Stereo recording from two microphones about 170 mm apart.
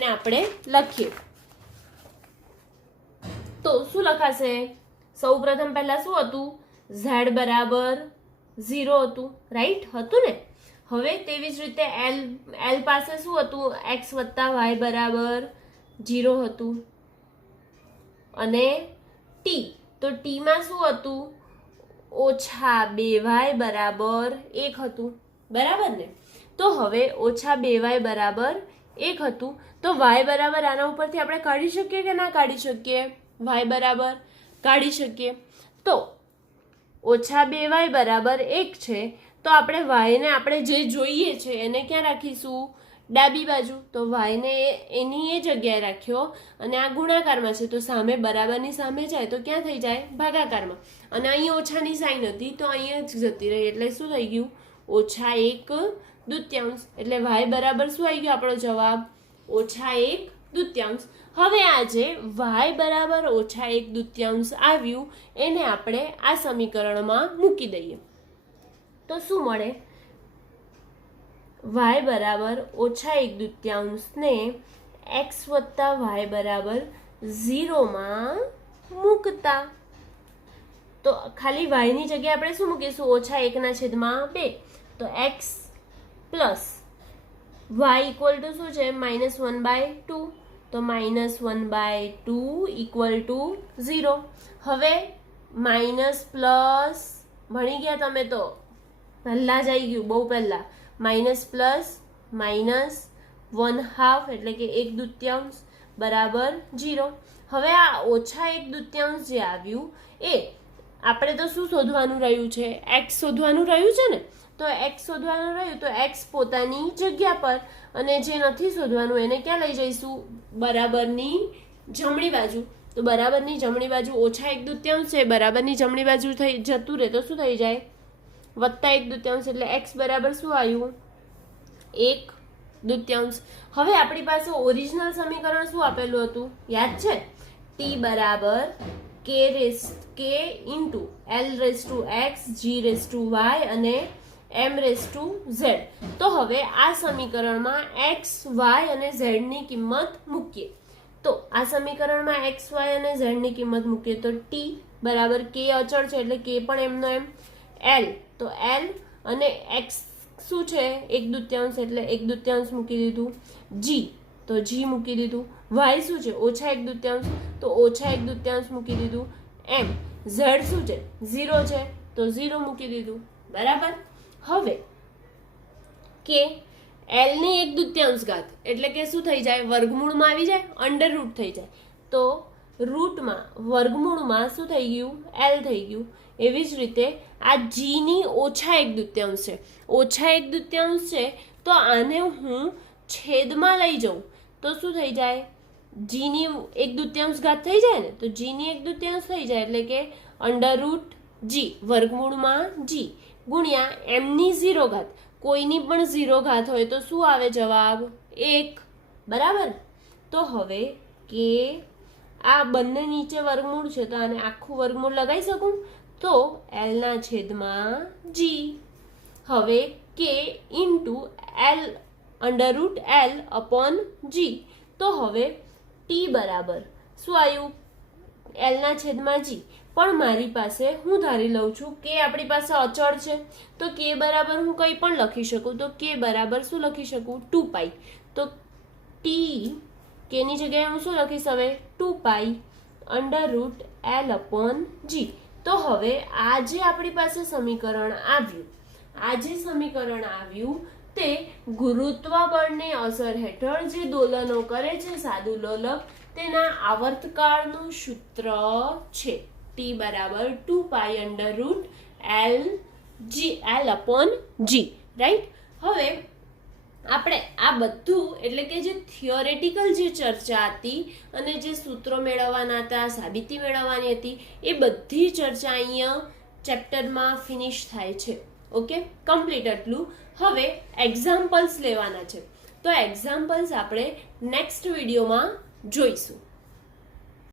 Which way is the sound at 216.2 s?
40° right (ahead or behind).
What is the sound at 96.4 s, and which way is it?
A woman's voice, 20° right (ahead or behind).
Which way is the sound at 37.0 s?
5° right (ahead or behind).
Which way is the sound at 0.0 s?
35° right (ahead or behind).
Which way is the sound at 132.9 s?
40° right (ahead or behind).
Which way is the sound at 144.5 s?
25° right (ahead or behind).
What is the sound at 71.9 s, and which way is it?
A woman's voice, 15° right (ahead or behind).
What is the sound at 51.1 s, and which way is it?
A woman's voice, 50° right (ahead or behind).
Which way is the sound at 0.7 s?
20° right (ahead or behind).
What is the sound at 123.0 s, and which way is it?
A woman's voice, 25° right (ahead or behind).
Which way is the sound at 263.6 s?
35° right (ahead or behind).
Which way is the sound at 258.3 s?
40° right (ahead or behind).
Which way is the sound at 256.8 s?
15° right (ahead or behind).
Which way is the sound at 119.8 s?
25° right (ahead or behind).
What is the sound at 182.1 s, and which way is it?
A woman's voice, 25° right (ahead or behind).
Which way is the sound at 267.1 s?
30° right (ahead or behind).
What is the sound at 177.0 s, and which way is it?
A woman's voice, 30° right (ahead or behind).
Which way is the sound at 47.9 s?
35° right (ahead or behind).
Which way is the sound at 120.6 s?
35° right (ahead or behind).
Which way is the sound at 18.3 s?
Centre (ahead or behind).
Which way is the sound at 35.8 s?
15° right (ahead or behind).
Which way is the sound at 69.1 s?
5° right (ahead or behind).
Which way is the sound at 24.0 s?
5° right (ahead or behind).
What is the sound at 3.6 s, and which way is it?
A woman's voice, 20° right (ahead or behind).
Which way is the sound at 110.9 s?
20° right (ahead or behind).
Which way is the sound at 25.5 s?
35° right (ahead or behind).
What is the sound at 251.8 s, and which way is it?
A woman's voice, 5° right (ahead or behind).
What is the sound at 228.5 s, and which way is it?
A woman's voice, 35° right (ahead or behind).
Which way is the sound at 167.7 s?
25° right (ahead or behind).